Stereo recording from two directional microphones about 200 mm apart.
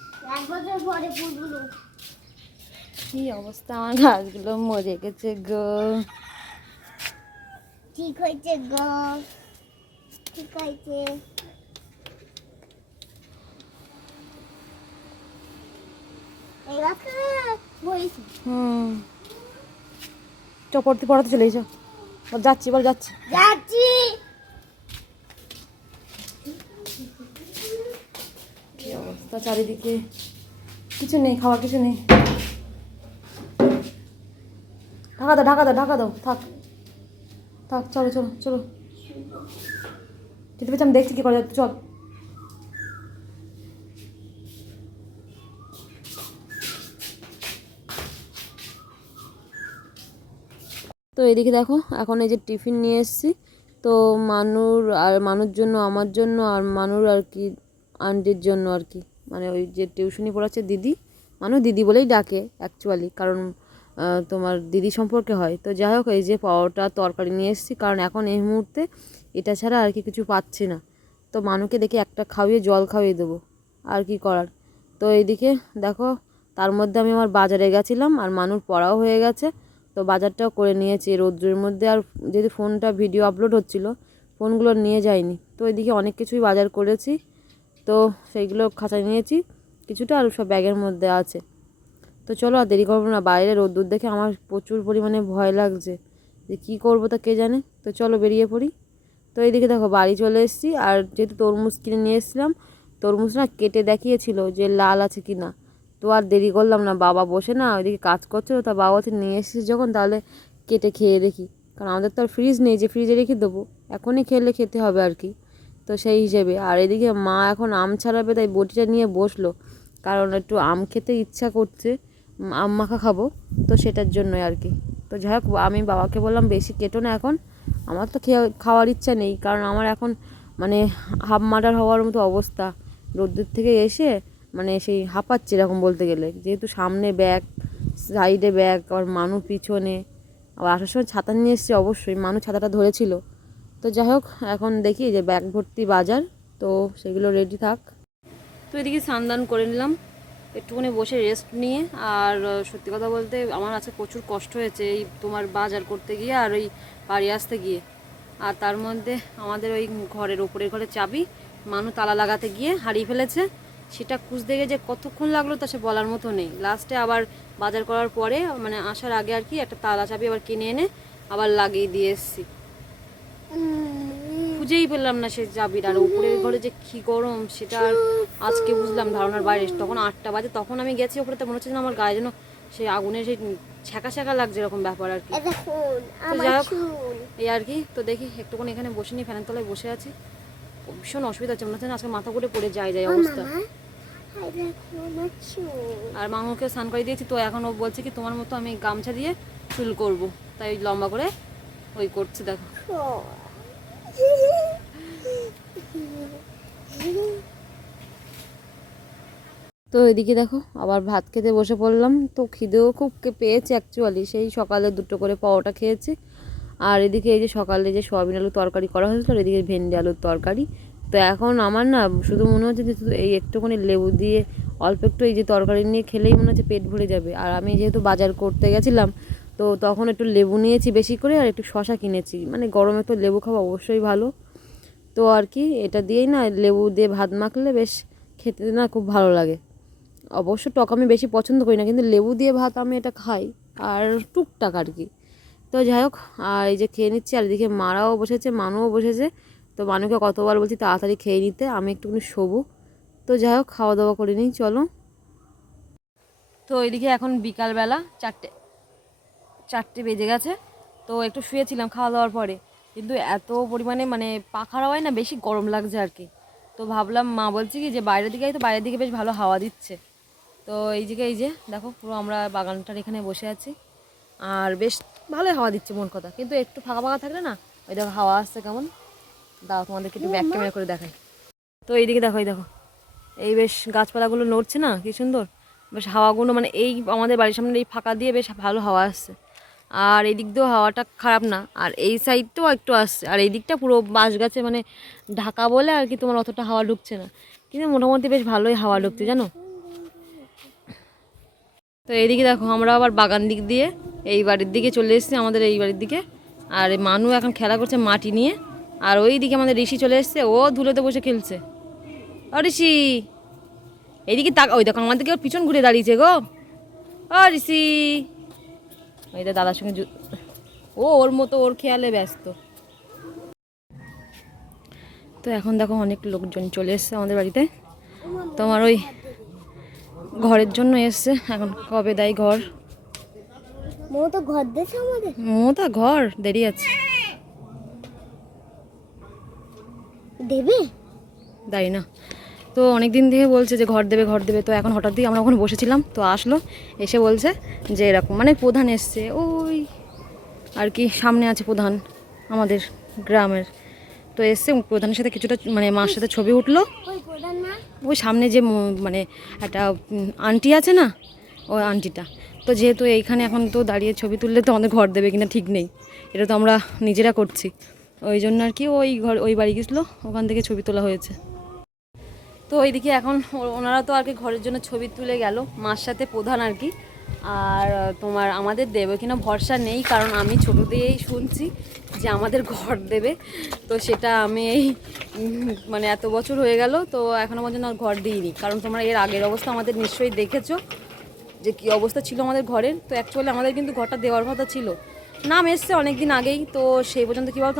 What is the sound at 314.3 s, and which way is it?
Speech, centre (ahead or behind).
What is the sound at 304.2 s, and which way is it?
Speech, centre (ahead or behind).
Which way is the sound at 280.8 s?
5° right (ahead or behind).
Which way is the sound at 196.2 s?
Centre (ahead or behind).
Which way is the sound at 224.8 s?
10° left (ahead or behind).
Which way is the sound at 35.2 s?
15° left (ahead or behind).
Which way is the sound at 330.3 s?
5° left (ahead or behind).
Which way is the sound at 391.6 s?
Centre (ahead or behind).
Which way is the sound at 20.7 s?
10° left (ahead or behind).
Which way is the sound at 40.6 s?
15° left (ahead or behind).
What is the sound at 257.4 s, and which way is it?
Speech, 5° right (ahead or behind).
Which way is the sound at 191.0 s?
Centre (ahead or behind).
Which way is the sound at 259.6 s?
5° right (ahead or behind).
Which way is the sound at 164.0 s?
Centre (ahead or behind).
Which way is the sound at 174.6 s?
Centre (ahead or behind).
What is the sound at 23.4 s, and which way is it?
Child singing, 15° left (ahead or behind).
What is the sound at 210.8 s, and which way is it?
A woman's voice, 25° left (ahead or behind).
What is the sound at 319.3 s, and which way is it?
Speech, 5° left (ahead or behind).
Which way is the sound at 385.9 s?
Centre (ahead or behind).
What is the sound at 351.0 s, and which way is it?
Speech, 10° right (ahead or behind).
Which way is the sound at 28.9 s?
10° left (ahead or behind).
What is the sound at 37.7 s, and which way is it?
A woman's voice, 15° left (ahead or behind).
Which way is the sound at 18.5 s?
10° left (ahead or behind).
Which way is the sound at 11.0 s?
15° right (ahead or behind).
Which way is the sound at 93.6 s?
10° left (ahead or behind).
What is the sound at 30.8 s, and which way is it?
A woman's voice, 15° left (ahead or behind).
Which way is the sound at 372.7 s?
Centre (ahead or behind).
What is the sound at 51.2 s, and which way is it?
Speech, 20° left (ahead or behind).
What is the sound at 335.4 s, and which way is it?
Speech, centre (ahead or behind).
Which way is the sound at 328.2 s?
Centre (ahead or behind).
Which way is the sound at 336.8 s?
45° right (ahead or behind).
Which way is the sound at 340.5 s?
20° right (ahead or behind).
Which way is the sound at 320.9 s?
20° left (ahead or behind).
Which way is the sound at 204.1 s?
15° right (ahead or behind).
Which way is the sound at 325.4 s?
Centre (ahead or behind).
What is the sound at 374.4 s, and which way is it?
Speech, centre (ahead or behind).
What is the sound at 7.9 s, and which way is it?
A child's voice, 40° right (ahead or behind).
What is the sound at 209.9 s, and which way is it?
A woman's voice, 25° left (ahead or behind).